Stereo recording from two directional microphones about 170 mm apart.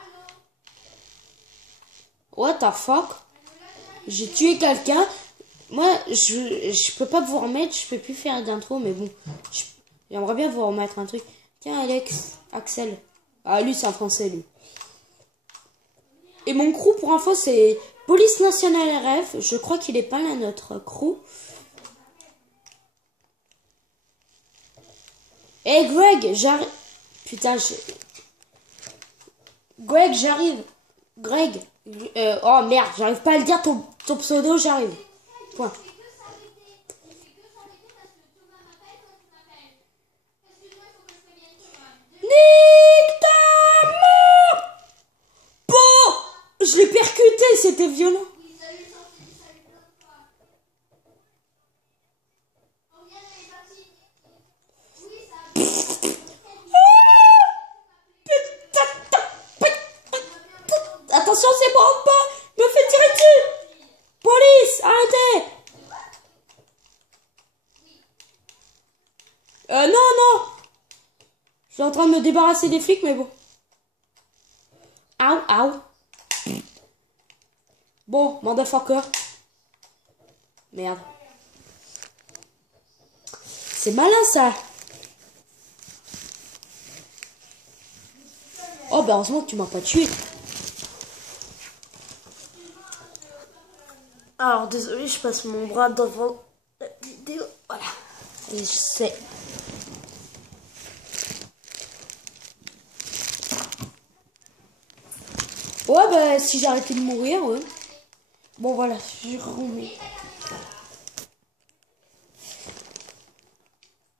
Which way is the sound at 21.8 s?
50° right (ahead or behind).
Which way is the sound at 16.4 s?
30° right (ahead or behind).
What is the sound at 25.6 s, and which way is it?
A woman's voice, 35° right (ahead or behind).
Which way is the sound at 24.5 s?
50° right (ahead or behind).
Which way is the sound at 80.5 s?
50° right (ahead or behind).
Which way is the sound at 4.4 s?
30° right (ahead or behind).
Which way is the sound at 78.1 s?
35° right (ahead or behind).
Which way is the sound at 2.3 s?
30° right (ahead or behind).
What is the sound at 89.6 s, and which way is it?
Speech, 50° right (ahead or behind).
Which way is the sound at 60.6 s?
30° right (ahead or behind).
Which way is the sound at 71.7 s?
30° right (ahead or behind).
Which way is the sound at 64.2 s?
35° right (ahead or behind).